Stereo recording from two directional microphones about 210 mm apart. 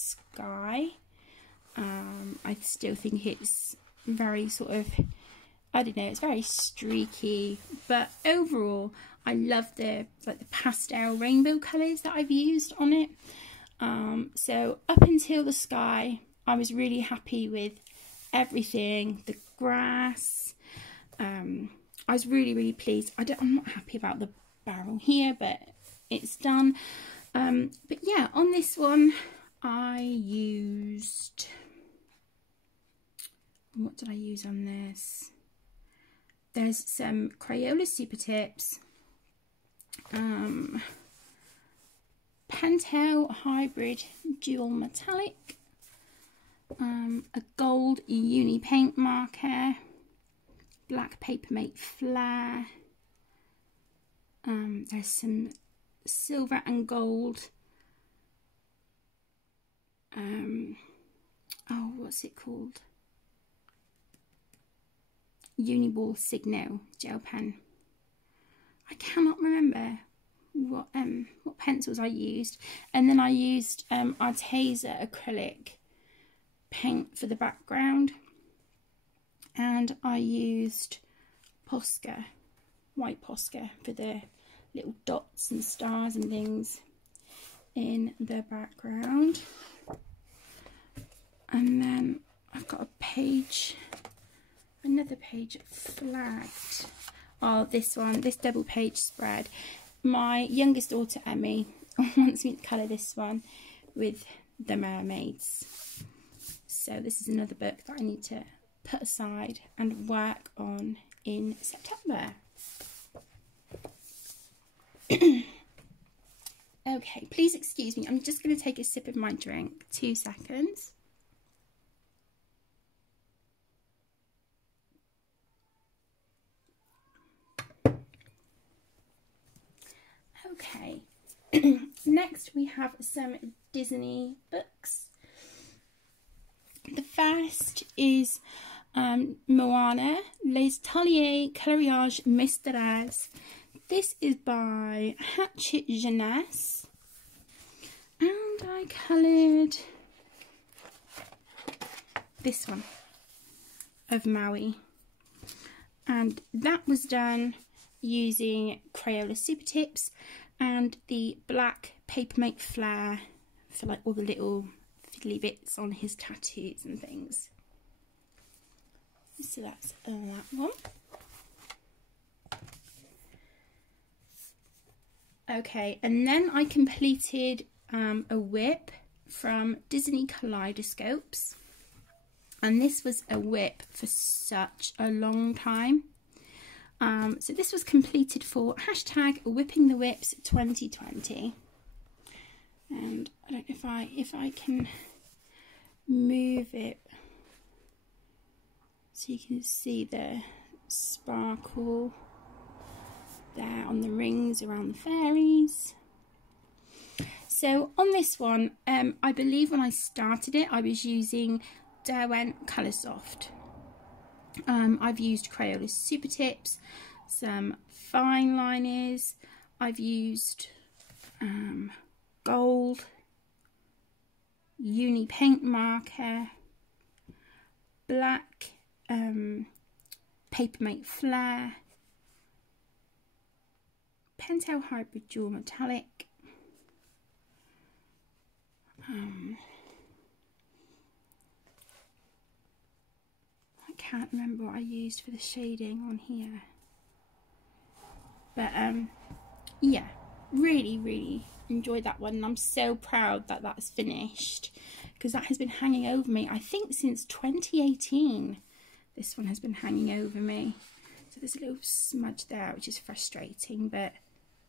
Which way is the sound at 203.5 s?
35° left (ahead or behind).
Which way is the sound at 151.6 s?
20° left (ahead or behind).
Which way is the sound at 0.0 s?
30° left (ahead or behind).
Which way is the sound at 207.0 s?
35° left (ahead or behind).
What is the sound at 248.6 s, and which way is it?
A woman's voice, 40° left (ahead or behind).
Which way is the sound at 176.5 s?
40° left (ahead or behind).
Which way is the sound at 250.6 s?
35° left (ahead or behind).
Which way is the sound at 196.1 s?
40° left (ahead or behind).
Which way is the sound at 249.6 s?
40° left (ahead or behind).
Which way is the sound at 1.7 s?
40° left (ahead or behind).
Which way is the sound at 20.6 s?
40° left (ahead or behind).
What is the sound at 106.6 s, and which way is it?
Speech, 40° left (ahead or behind).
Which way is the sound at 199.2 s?
35° left (ahead or behind).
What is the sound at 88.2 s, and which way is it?
Speech, 40° left (ahead or behind).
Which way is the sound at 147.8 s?
40° left (ahead or behind).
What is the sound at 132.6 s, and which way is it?
Speech, 55° left (ahead or behind).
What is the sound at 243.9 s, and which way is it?
A woman's voice, 40° left (ahead or behind).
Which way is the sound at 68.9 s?
45° left (ahead or behind).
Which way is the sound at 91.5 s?
45° left (ahead or behind).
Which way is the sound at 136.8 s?
35° left (ahead or behind).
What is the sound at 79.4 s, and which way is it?
Speech, 35° left (ahead or behind).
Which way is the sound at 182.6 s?
45° left (ahead or behind).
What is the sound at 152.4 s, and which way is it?
Speech, 45° left (ahead or behind).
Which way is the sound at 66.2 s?
45° left (ahead or behind).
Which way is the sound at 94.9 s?
55° left (ahead or behind).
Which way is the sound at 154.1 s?
40° left (ahead or behind).